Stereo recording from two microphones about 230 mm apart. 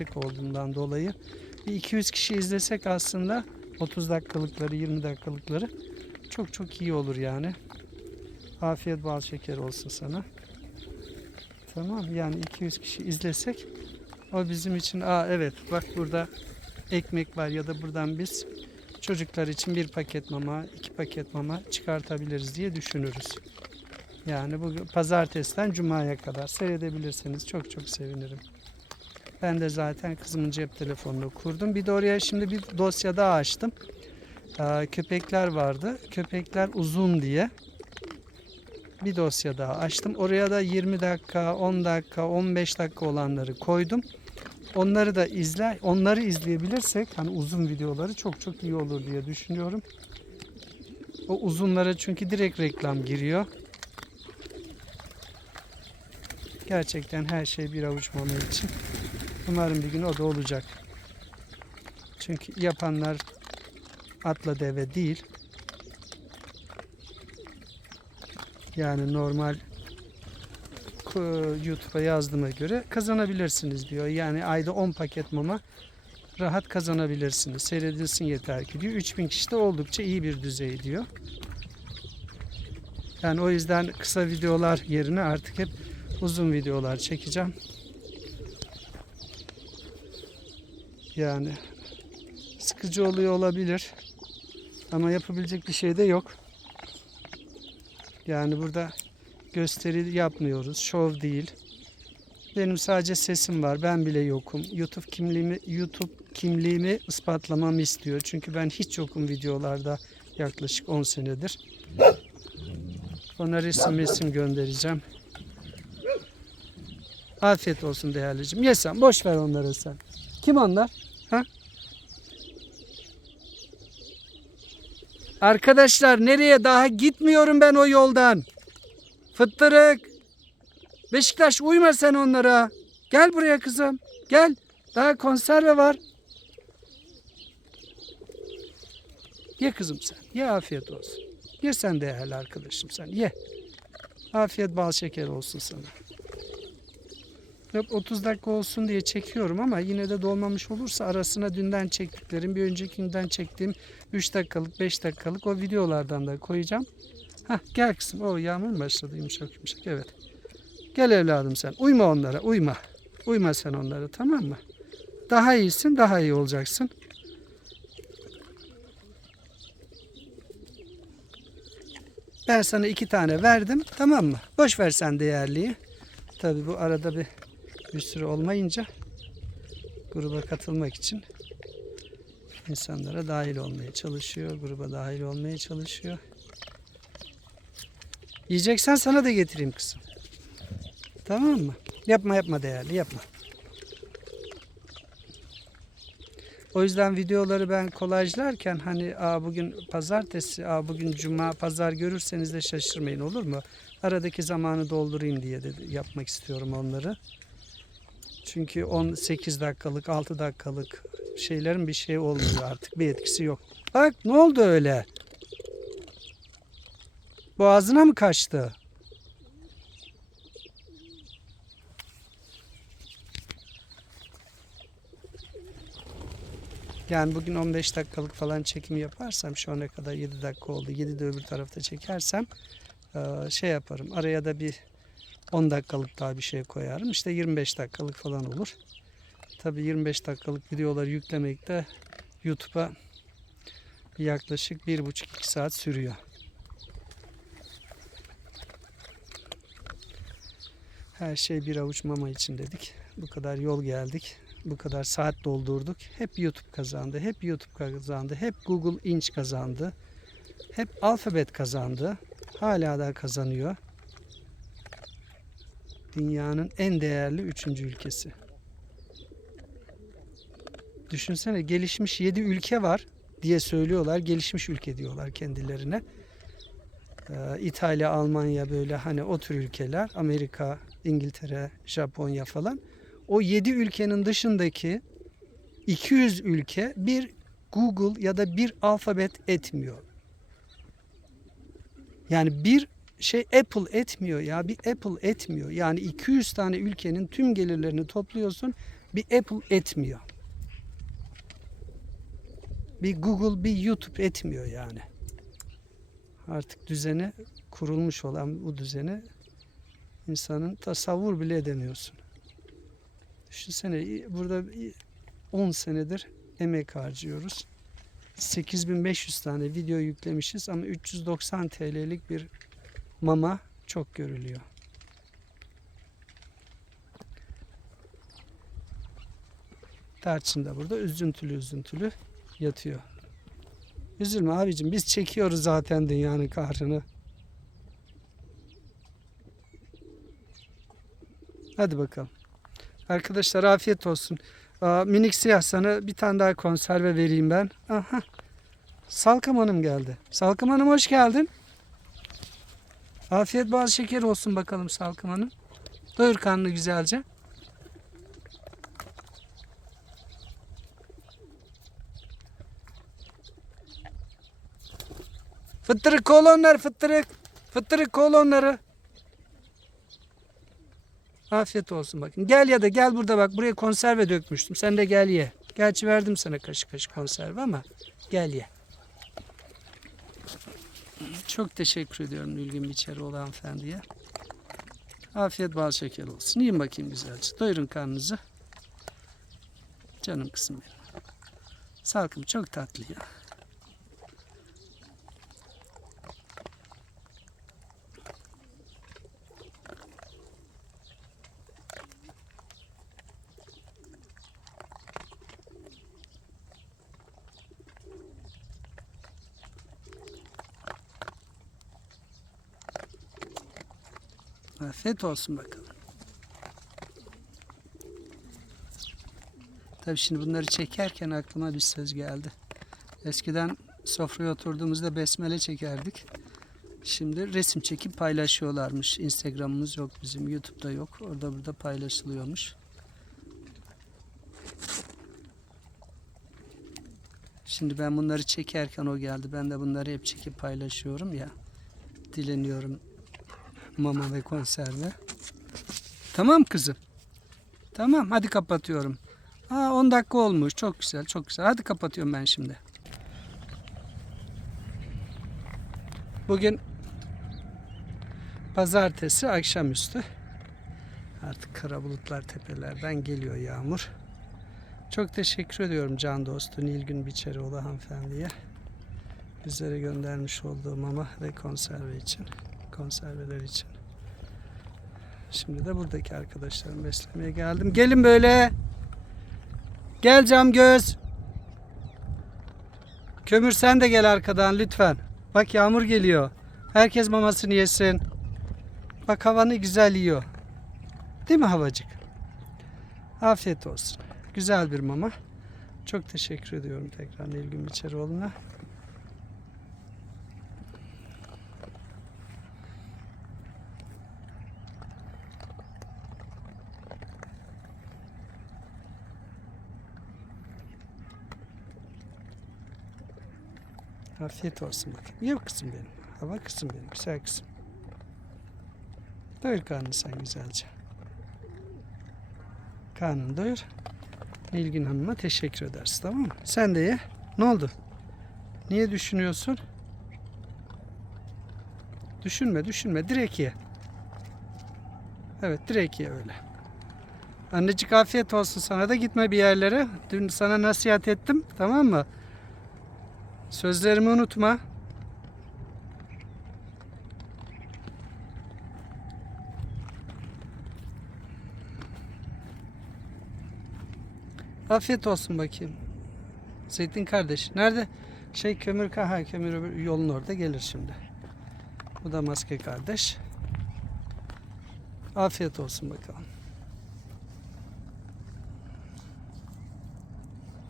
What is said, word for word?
olduğundan dolayı bir iki yüz kişi izlesek aslında otuz dakikalıkları, yirmi dakikalıkları çok çok iyi olur yani. Afiyet bal şeker olsun sana. Tamam, yani iki yüz kişi izlesek o bizim için, aa evet bak burada ekmek var ya da buradan biz çocuklar için bir paket mama, iki paket mama çıkartabiliriz diye düşünürüz. Yani bu pazartesiden cumaya kadar seyredebilirseniz çok çok sevinirim. Ben de zaten kızımın cep telefonunu kurdum. Bir de oraya şimdi bir dosya daha açtım. Ee, köpekler vardı. Köpekler uzun diye bir dosya daha açtım. Oraya da yirmi dakika, on dakika, on beş dakika olanları koydum. Onları da izle, onları izleyebilirsek hani uzun videoları çok çok iyi olur diye düşünüyorum. O uzunlara çünkü direkt reklam giriyor. Gerçekten her şey bir avuç mama için. Umarım bir gün o da olacak. Çünkü yapanlar atla deve değil. Yani normal YouTube'a yazdığıma göre kazanabilirsiniz diyor. Yani ayda on paket mama rahat kazanabilirsiniz. Seyredilsin yeter ki diyor. üç bin kişi de oldukça iyi bir düzey diyor. Yani o yüzden kısa videolar yerine artık hep uzun videolar çekeceğim. Yani sıkıcı oluyor olabilir. Ama yapabilecek bir şey de yok. Yani burada gösteri yapmıyoruz. Şov değil. Benim sadece sesim var. Ben bile yokum. YouTube kimliğimi YouTube kimliğimi ispatlamamı istiyor. Çünkü ben hiç yokum videolarda yaklaşık on senedir. Ona resim resim göndereceğim. Afiyet olsun değerlicim. Ye sen. Boş ver onları sen. Kim onlar? Ha? Arkadaşlar nereye? Daha gitmiyorum ben o yoldan. Fıttırık. Beşiktaş uyma sen onlara. Gel buraya kızım. Gel. Daha konserve var. Ye kızım sen. Ye afiyet olsun. Ye sen değerli arkadaşım sen. Ye. Afiyet bal şeker olsun sana. Yok otuz dakika olsun diye çekiyorum ama yine de dolmamış olursa arasına dünden çektiklerim, bir önceki günden çektiğim üç dakikalık, beş dakikalık o videolardan da koyacağım. Hah gel kızım. O yağmur mu başladı? Yumuşak yumuşak. Evet. Gel evladım sen. Uyma onlara. Uyma. Uyma sen onlara, tamam mı? Daha iyisin. Daha iyi olacaksın. Ben sana iki tane verdim. Tamam mı? Boş ver sen değerliyi. Tabii bu arada bir bir sürü olmayınca gruba katılmak için insanlara dahil olmaya çalışıyor. Gruba dahil olmaya çalışıyor. Yiyeceksen sana da getireyim kızım. Tamam mı? Yapma yapma değerli yapma. O yüzden videoları ben kolajlarken hani aa bugün pazartesi, aa bugün cuma, pazar görürseniz de şaşırmayın, olur mu? Aradaki zamanı doldurayım diye de yapmak istiyorum onları. Çünkü on sekiz dakikalık, altı dakikalık şeylerin bir şey olmuyor artık. Bir etkisi yok. Bak ne oldu öyle? Boğazına mı kaçtı? Yani bugün on beş dakikalık falan çekim yaparsam, şu ana kadar yedi dakika oldu. yedi de öbür tarafta çekersem şey yaparım. Araya da bir on dakikalık daha bir şey koyarım. İşte yirmi beş dakikalık falan olur. Tabii yirmi beş dakikalık videoları yüklemekte YouTube'a yaklaşık bir buçuk iki saat sürüyor. Her şey bir avuç mama için dedik. Bu kadar yol geldik. Bu kadar saat doldurduk. Hep YouTube kazandı. Hep YouTube kazandı. Hep Google Inch kazandı. Hep Alphabet kazandı. Hala da kazanıyor. Dünyanın en değerli üçüncü ülkesi. Düşünsene, gelişmiş yedi ülke var diye söylüyorlar. Gelişmiş ülke diyorlar kendilerine. Ee, İtalya, Almanya böyle hani o tür ülkeler. Amerika, İngiltere, Japonya falan. O yedi ülkenin dışındaki iki yüz ülke bir Google ya da bir Alphabet etmiyor. Yani bir şey Apple etmiyor ya. Bir Apple etmiyor. Yani iki yüz tane ülkenin tüm gelirlerini topluyorsun. Bir Apple etmiyor. Bir Google, bir YouTube etmiyor yani. Artık düzene, kurulmuş olan bu düzene insanın tasavvur bile edemiyorsun. Düşünsene, burada on senedir emek harcıyoruz. sekiz bin beş yüz tane video yüklemişiz ama üç yüz doksan T L'lik bir mama çok görülüyor. Tarçın da burada üzüntülü üzüntülü yatıyor. Üzülme abicim, biz çekiyoruz zaten dünyanın kahrını. Hadi bakalım. Arkadaşlar afiyet olsun. Aa, minik siyah, sana bir tane daha konserve vereyim ben. Aha. Salkım Hanım geldi. Salkım Hanım hoş geldin. Afiyet bal şeker olsun bakalım Salkım Hanım. Doyur karnını güzelce. Fıttırık kolonlar, fıttırık. Fıttırık kolonları. Afiyet olsun bakın. Gel ya da gel burada bak. Buraya konserve dökmüştüm. Sen de gel ye. Gerçi verdim sana kaşık kaşık konserve ama gel ye. Çok teşekkür ediyorum Nülgün Biçeroğlu hanımefendiye. Afiyet bal şeker olsun. Yiyin bakayım güzelce. Doyurun karnınızı. Canım kızım benim. Salkım çok tatlı ya. Afiyet olsun bakalım. Tabii şimdi bunları çekerken aklıma bir söz geldi. Eskiden sofraya oturduğumuzda besmele çekerdik. Şimdi resim çekip paylaşıyorlarmış. Instagram'ımız yok bizim, YouTube'da yok. Orada burada paylaşılıyormuş. Şimdi ben bunları çekerken o geldi. Ben de bunları hep çekip paylaşıyorum ya. Dileniyorum. Mama ve konserve. Tamam kızım. Tamam, hadi kapatıyorum. Aa, on dakika olmuş. Çok güzel, çok güzel. Hadi kapatıyorum ben şimdi. Bugün pazartesi akşamüstü. Artık kara bulutlar tepelerden geliyor yağmur. Çok teşekkür ediyorum can dostu Nilgün Biçeroğlu hanımefendiye. Bizlere göndermiş olduğu mama ve konserve için. Konserveler için. Şimdi de buradaki arkadaşlarımı beslemeye geldim. Gelin böyle. Gel cam göz. Kömür sen de gel arkadan lütfen. Bak yağmur geliyor. Herkes mamasını yesin. Bak havanı güzel yiyor. Değil mi havacık? Afiyet olsun. Güzel bir mama. Çok teşekkür ediyorum tekrar Nilgün Biçeroğlu'na. Afiyet olsun bakayım. Ye kızım benim. Hava kızım benim. Güzel kızım. Doyur karnını sen güzelce. Karnını doyur. Nilgün Hanım'a teşekkür edersin, tamam mı? Sen de ye. Ne oldu? Niye düşünüyorsun? Düşünme düşünme. Direkt ye. Evet direkt ye öyle. Annecik afiyet olsun sana da, gitme bir yerlere. Dün sana nasihat ettim, tamam mı? Sözlerimi unutma. Afiyet olsun bakayım. Zeytin kardeş. Nerede? Şey kömür kaha kömür yolun orada gelir şimdi. Bu da maske kardeş. Afiyet olsun bakalım.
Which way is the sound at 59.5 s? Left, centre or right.
Centre.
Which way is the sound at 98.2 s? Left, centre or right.
Centre.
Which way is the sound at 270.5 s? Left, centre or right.
Centre.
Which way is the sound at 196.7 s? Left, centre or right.
Centre.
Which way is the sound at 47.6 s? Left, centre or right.
Centre.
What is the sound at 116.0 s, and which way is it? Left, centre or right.
Dog, right.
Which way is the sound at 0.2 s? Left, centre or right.
Centre.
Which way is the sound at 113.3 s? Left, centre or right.
Centre.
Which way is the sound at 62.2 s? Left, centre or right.
Centre.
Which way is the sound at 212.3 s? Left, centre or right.
Centre.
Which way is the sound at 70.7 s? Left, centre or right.
Centre.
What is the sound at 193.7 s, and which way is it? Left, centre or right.
Bird, centre.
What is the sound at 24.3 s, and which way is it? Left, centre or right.
Speech, centre.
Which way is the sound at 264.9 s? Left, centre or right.
Centre.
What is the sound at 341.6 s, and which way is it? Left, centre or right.
Speech, centre.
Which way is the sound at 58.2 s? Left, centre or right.
Left.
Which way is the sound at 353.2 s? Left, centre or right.
Centre.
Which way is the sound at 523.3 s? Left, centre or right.
Centre.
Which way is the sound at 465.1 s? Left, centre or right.
Centre.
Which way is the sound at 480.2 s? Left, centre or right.
Centre.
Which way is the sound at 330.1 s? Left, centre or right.
Centre.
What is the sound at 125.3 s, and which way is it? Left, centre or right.
Speech, centre.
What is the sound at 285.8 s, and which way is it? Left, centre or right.
Speech, centre.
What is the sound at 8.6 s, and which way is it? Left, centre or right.
Speech, centre.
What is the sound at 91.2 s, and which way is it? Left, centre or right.
Speech, centre.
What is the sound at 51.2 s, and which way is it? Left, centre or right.
Speech, centre.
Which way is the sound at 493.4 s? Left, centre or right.
Centre.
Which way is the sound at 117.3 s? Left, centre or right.
Centre.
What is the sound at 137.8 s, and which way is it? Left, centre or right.
Bird, right.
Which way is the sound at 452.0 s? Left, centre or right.
Centre.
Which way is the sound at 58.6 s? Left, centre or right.
Left.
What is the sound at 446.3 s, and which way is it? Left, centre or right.
Speech, centre.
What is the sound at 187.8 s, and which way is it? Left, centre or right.
Speech, centre.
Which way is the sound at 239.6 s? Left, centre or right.
Centre.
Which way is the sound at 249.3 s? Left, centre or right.
Centre.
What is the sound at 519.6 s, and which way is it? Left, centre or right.
Speech, centre.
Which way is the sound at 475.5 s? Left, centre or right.
Centre.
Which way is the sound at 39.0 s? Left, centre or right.
Centre.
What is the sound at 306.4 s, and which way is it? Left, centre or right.
Speech, centre.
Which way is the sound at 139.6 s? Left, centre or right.
Centre.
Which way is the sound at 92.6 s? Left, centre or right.
Centre.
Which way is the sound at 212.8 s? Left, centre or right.
Centre.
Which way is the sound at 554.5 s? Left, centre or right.
Centre.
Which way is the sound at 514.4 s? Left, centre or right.
Centre.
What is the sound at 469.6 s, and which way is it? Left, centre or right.
A man's voice, centre.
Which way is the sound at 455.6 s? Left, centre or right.
Centre.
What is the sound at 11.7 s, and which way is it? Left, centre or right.
Speech, centre.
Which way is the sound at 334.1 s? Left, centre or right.
Centre.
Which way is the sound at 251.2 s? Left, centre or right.
Centre.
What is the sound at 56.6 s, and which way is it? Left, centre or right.
Speech, centre.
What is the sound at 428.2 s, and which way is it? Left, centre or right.
Speech, centre.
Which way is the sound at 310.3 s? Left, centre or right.
Centre.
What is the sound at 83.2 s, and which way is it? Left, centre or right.
Speech, centre.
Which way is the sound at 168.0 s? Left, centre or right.
Centre.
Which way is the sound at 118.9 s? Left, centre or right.
Centre.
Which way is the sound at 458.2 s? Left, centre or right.
Centre.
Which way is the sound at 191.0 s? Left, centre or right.
Centre.